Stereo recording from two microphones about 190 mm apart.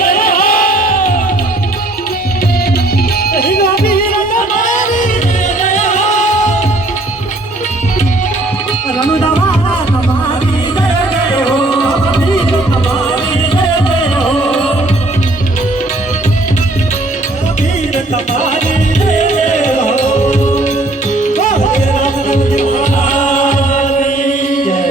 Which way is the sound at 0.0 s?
50° left (ahead or behind).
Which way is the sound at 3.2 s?
50° left (ahead or behind).